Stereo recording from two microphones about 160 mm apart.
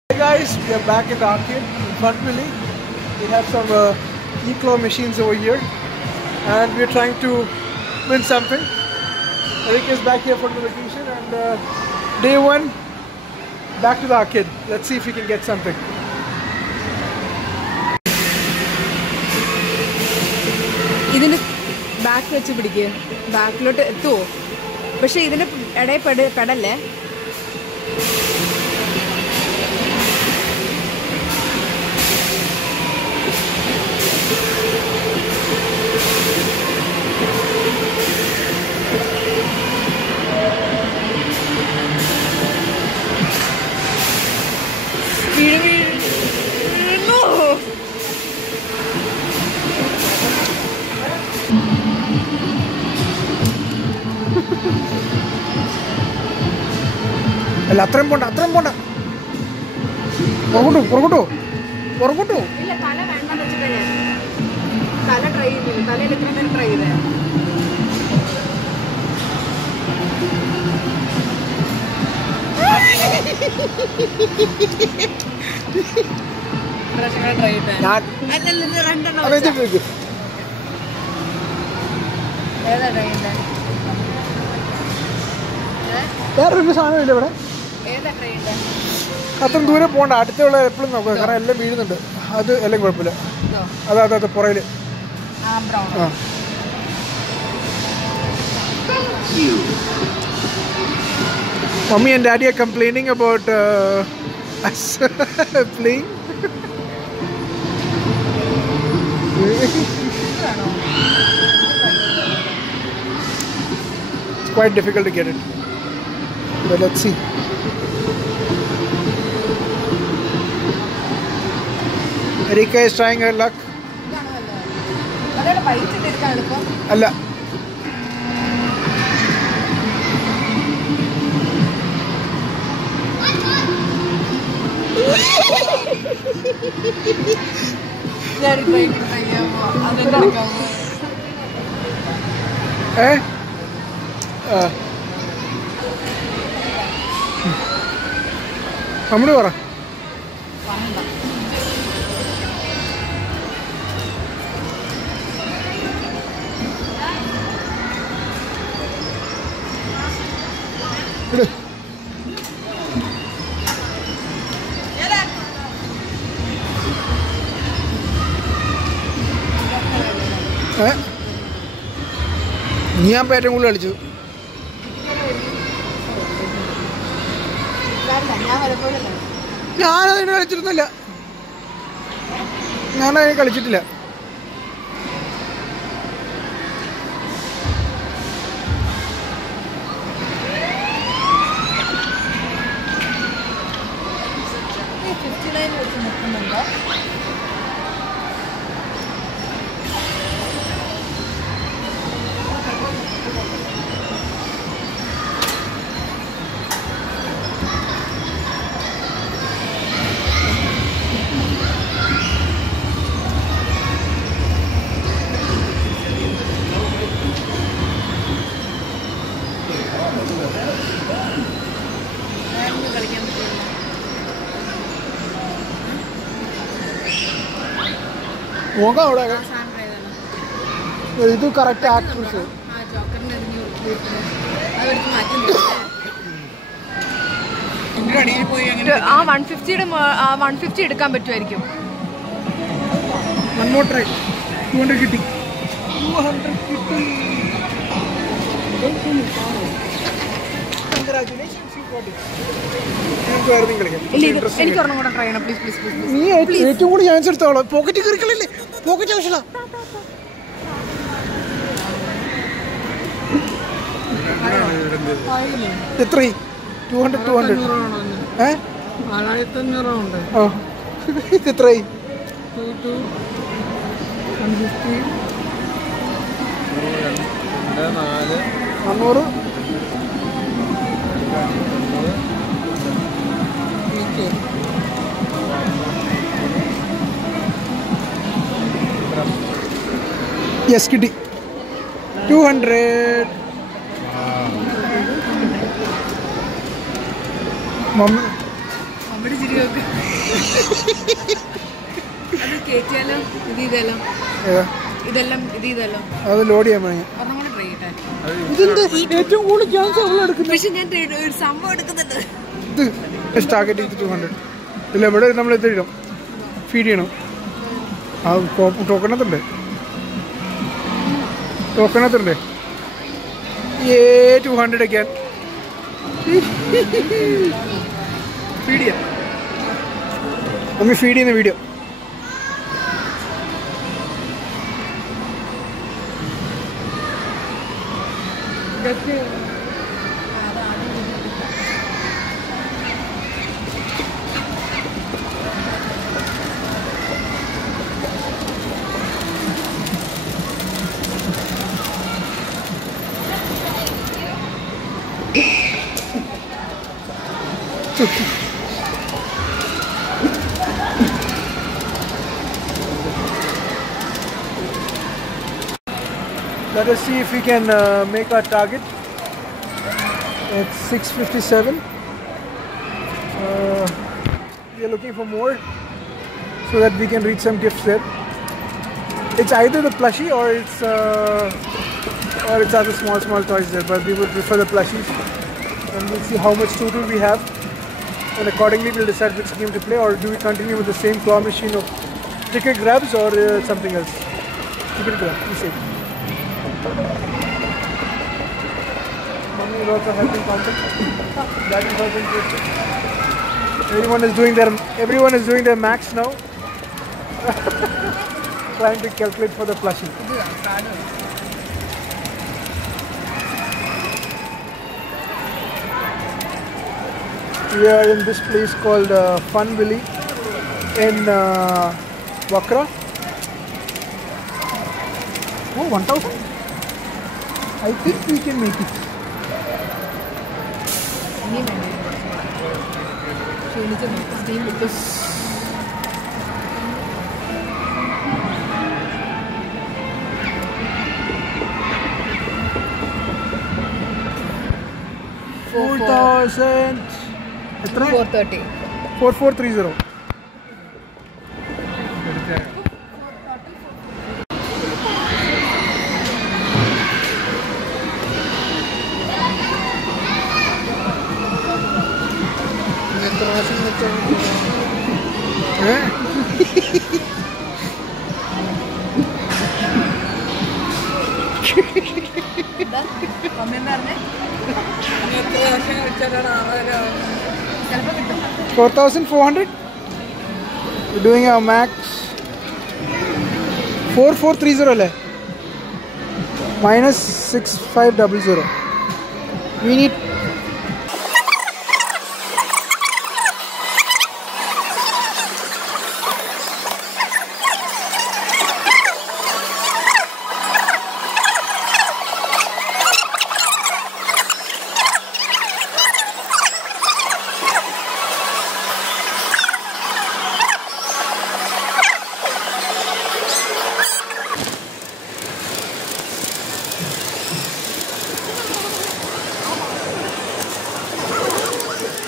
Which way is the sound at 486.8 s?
10° left (ahead or behind).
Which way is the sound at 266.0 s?
Centre (ahead or behind).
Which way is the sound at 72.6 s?
15° left (ahead or behind).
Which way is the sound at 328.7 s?
20° left (ahead or behind).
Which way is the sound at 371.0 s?
25° left (ahead or behind).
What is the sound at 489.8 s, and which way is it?
Speech, centre (ahead or behind).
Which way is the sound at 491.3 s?
Centre (ahead or behind).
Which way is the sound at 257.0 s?
25° right (ahead or behind).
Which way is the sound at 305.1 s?
45° left (ahead or behind).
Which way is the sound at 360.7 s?
Centre (ahead or behind).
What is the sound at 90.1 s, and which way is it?
Speech, 10° left (ahead or behind).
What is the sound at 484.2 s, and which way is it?
Speech, centre (ahead or behind).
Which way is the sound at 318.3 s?
10° left (ahead or behind).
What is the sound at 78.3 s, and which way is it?
A man's voice, 75° left (ahead or behind).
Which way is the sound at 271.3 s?
5° left (ahead or behind).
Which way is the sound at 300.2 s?
Centre (ahead or behind).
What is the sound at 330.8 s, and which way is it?
Speech, 15° left (ahead or behind).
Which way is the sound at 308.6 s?
5° right (ahead or behind).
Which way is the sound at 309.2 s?
10° left (ahead or behind).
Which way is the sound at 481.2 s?
5° left (ahead or behind).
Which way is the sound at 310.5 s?
65° left (ahead or behind).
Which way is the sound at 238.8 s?
10° left (ahead or behind).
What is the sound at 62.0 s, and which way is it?
Speech, 10° left (ahead or behind).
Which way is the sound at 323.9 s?
10° left (ahead or behind).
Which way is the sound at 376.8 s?
20° right (ahead or behind).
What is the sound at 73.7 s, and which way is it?
Vehicle, 30° left (ahead or behind).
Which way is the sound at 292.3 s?
Centre (ahead or behind).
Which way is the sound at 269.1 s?
30° left (ahead or behind).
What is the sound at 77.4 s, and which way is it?
Speech, 10° left (ahead or behind).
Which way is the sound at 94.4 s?
10° left (ahead or behind).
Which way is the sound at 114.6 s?
5° left (ahead or behind).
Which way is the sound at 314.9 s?
5° right (ahead or behind).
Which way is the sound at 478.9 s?
10° left (ahead or behind).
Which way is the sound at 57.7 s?
15° left (ahead or behind).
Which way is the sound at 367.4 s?
Centre (ahead or behind).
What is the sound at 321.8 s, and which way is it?
Speech, centre (ahead or behind).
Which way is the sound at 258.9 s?
40° right (ahead or behind).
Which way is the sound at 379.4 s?
20° right (ahead or behind).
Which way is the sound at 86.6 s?
20° right (ahead or behind).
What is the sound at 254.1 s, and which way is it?
Speech, 45° left (ahead or behind).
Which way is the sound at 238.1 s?
90° left.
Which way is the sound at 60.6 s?
10° right (ahead or behind).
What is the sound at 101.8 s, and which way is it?
Speech, centre (ahead or behind).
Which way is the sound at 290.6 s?
Centre (ahead or behind).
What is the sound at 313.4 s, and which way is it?
Speech, 5° left (ahead or behind).